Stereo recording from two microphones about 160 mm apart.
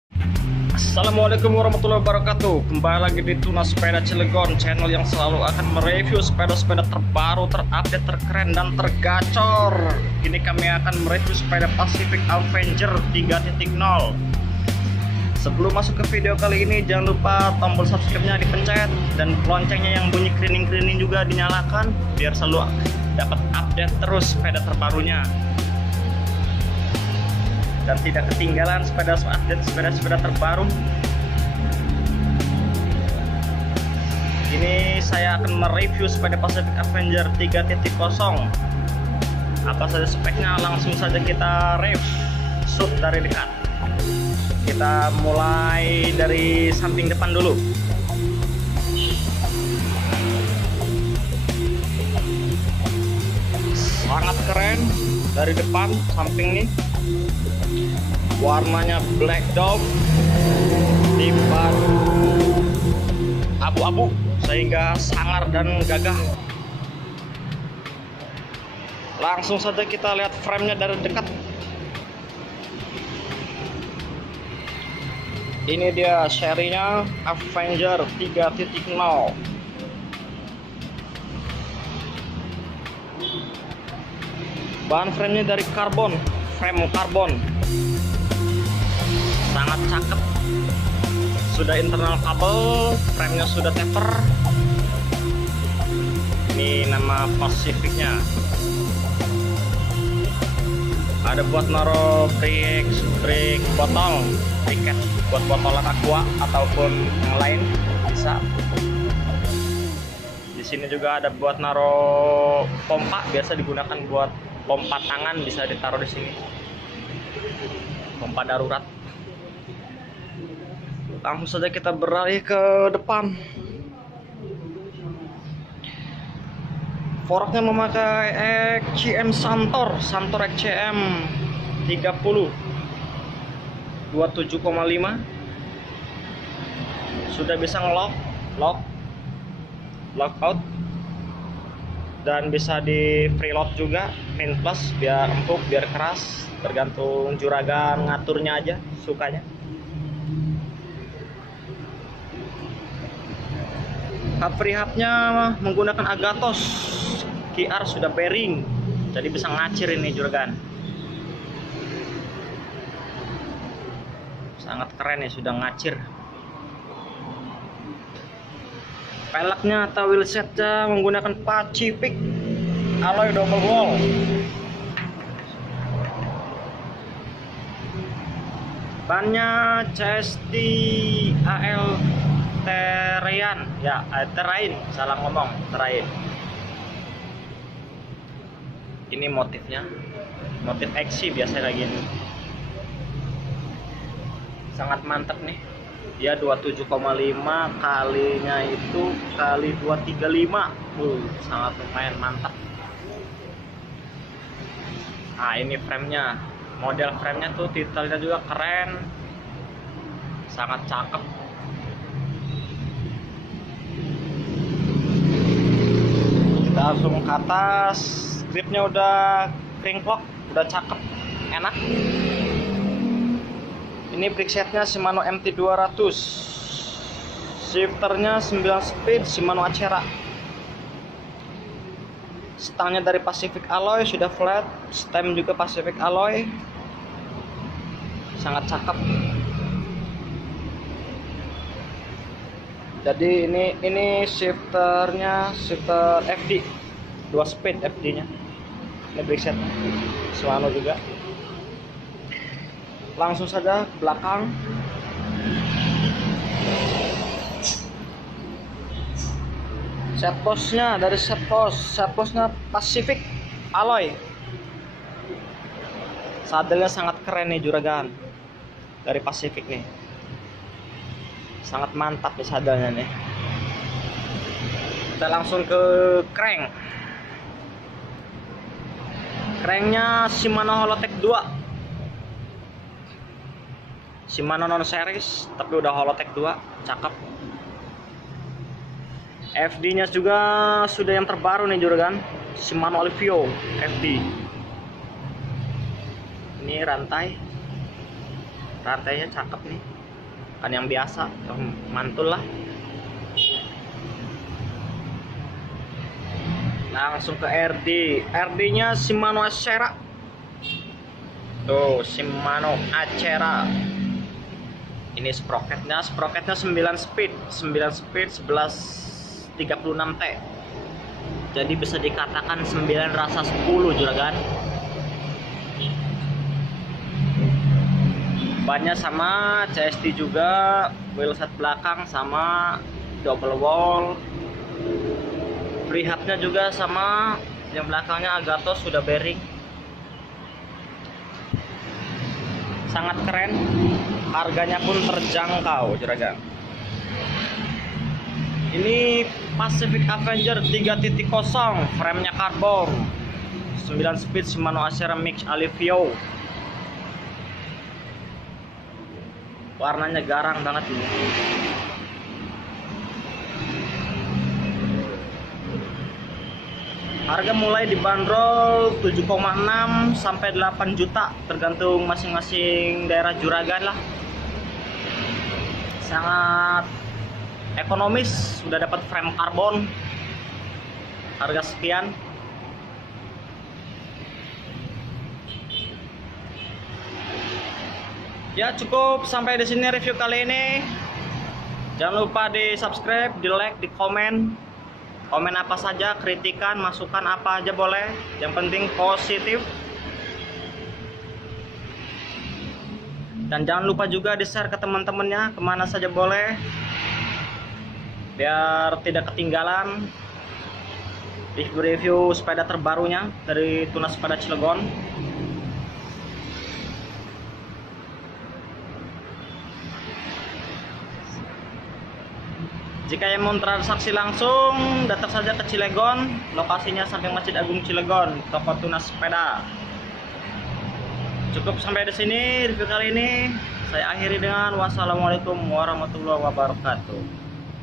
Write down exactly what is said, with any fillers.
Assalamualaikum warahmatullahi wabarakatuh. Kembali lagi di Tunas Sepeda Cilegon, channel yang selalu akan mereview sepeda-sepeda terbaru, terupdate, terkeren, dan tergacor. Kini kami akan mereview sepeda Pacific Avenger tiga titik nol. Sebelum masuk ke video kali ini, jangan lupa tombol subscribe-nya dipencet dan loncengnya yang bunyi kerining-kerining juga dinyalakan biar selalu dapat update terus sepeda terbarunya dan tidak ketinggalan sepeda update sepeda-sepeda terbaru. Ini saya akan mereview sepeda Pacific Avenger tiga titik nol. Apa saja speknya, langsung saja kita review shoot dari dekat. Kita mulai dari samping depan dulu. Sangat keren dari depan samping nih. Warnanya black dog dipadu abu-abu sehingga sangar dan gagah. Langsung saja kita lihat frame-nya dari dekat. Ini dia serinya Avenger tiga titik nol. Bahan frame-nya dari karbon, frame karbon. Sangat cakep. Sudah internal kabel, frame-nya sudah taper. Ini nama Pacific-nya. Ada buat naruh brick, brick botol, tiket buat botolan aqua ataupun yang lain bisa. Di sini juga ada buat naruh pompa, biasa digunakan buat pompa tangan, bisa ditaruh di sini. Pompa darurat. Langsung saja kita beralih ke depan. Forknya memakai X C M Santor, Santor X C M tiga puluh dua puluh tujuh koma lima. Sudah bisa ngelock, lock, lock out, dan bisa di preload juga, pin plus biar empuk, biar keras, tergantung juragan ngaturnya aja, sukanya. Hub free hubnya menggunakan Agatos Q R, sudah bearing, jadi bisa ngacir ini juragan. Sangat keren ya, sudah ngacir. Peleknya atau wheelsetnya menggunakan Pacific alloy double wall. Bannya C S T A L Terrain, ya, Terrain, salah ngomong, Terrain. Ini motifnya, motif X C biasa kayak gini. Sangat mantap nih. Dia dua puluh tujuh koma lima, kalinya itu kali dua ratus tiga puluh lima. Uh, sangat lumayan mantap. Nah, ini frame-nya. Model frame-nya tuh detailnya juga keren. Sangat cakep. Kita langsung ke atas. Gripnya udah crinklok, udah cakep, enak. Ini brake setnya Shimano M T dua ratus, shifternya sembilan speed Shimano Acera. Stangnya dari Pacific Alloy, sudah flat. Stem juga Pacific Alloy, sangat cakep. Jadi ini ini shifternya shifter F D, dua speed F D nya. Ini brake set Shimano juga. Langsung saja ke belakang. Set postnya dari set post, set postnya Pacific Alloy. Sadelnya sangat keren nih juragan, dari Pacific nih, sangat mantap nih sadelnya nih. Kita langsung ke crank. Cranknya Shimano Holotech dua, Shimano non series tapi udah Holotech dua, cakep. F D nya juga sudah yang terbaru nih juragan, Shimano Alivio F D. Ini rantai, rantainya cakep nih, kan yang biasa, yang mantul lah. Langsung ke R D, R D nya Shimano Acera. Tuh, Shimano Acera. Ini sprocketnya, sprocketnya sembilan speed, sembilan speed sebelas tiga puluh enam T. Jadi bisa dikatakan sembilan rasa sepuluh juragan. Bannya sama C S T juga, wheelset belakang sama, double wall. Free hubnya juga sama, yang belakangnya Agathos sudah bearing. Sangat keren, harganya pun terjangkau juragan. Ini Pacific Avenger tiga titik nol, frame-nya karbon, sembilan speed Shimano Acera Mix Alivio. Warnanya garang banget ini. Harga mulai dibanderol tujuh koma enam sampai delapan juta, tergantung masing-masing daerah juragan lah. Sangat ekonomis, sudah dapat frame karbon, harga sekian. Ya cukup sampai di sini review kali ini. Jangan lupa di subscribe, di like, di komen, komen apa saja, kritikan, masukan apa aja boleh. Yang penting positif. Dan jangan lupa juga di share ke teman-temannya, kemana saja boleh, biar tidak ketinggalan review-review sepeda terbarunya dari Tunas Sepeda Cilegon. Jika yang mau transaksi langsung, datang saja ke Cilegon, lokasinya samping Masjid Agung Cilegon, toko Tunas Sepeda. Cukup sampai di sini review kali ini. Saya akhiri dengan wassalamualaikum warahmatullahi wabarakatuh.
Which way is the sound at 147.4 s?
5° right (ahead or behind).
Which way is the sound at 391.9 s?
Centre (ahead or behind).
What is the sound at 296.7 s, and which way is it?
Speech, 15° left (ahead or behind).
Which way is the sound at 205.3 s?
Centre (ahead or behind).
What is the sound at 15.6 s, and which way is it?
Music, centre (ahead or behind).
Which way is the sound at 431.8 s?
5° left (ahead or behind).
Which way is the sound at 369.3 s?
5° left (ahead or behind).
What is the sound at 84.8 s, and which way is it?
Speech, 5° left (ahead or behind).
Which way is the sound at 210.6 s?
5° left (ahead or behind).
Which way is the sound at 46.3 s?
15° left (ahead or behind).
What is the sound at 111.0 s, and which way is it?
Speech, centre (ahead or behind).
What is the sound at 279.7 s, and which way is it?
Speech, 10° left (ahead or behind).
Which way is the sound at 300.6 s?
20° left (ahead or behind).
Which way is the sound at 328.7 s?
5° left (ahead or behind).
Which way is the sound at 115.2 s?
15° left (ahead or behind).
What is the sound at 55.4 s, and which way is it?
Speech, centre (ahead or behind).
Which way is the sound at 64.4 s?
5° left (ahead or behind).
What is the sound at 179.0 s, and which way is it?
Speech, 5° left (ahead or behind).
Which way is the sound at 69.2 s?
5° left (ahead or behind).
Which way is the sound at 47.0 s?
Centre (ahead or behind).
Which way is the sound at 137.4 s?
Centre (ahead or behind).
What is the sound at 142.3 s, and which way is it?
Speech, centre (ahead or behind).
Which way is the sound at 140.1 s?
5° left (ahead or behind).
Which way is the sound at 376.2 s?
10° left (ahead or behind).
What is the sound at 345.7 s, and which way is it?
A man's voice, 5° left (ahead or behind).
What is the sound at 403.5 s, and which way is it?
A man's voice, 5° left (ahead or behind).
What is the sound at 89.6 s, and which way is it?
Music, centre (ahead or behind).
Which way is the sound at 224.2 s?
5° left (ahead or behind).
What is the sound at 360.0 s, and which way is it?
A man's voice, 5° left (ahead or behind).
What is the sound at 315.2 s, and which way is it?
Speech, 5° left (ahead or behind).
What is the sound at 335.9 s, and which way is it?
Speech, 5° left (ahead or behind).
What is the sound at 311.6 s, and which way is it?
Speech, 5° left (ahead or behind).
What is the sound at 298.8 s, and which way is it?
Speech, 15° left (ahead or behind).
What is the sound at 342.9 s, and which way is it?
Speech, 5° left (ahead or behind).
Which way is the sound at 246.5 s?
5° left (ahead or behind).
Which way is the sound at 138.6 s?
5° left (ahead or behind).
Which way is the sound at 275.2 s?
15° left (ahead or behind).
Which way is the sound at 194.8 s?
15° left (ahead or behind).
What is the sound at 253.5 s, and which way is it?
A man's voice, 15° left (ahead or behind).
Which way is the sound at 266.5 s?
Centre (ahead or behind).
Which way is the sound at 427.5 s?
5° left (ahead or behind).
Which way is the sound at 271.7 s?
5° left (ahead or behind).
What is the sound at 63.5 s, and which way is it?
Music, 5° left (ahead or behind).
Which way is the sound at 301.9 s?
5° left (ahead or behind).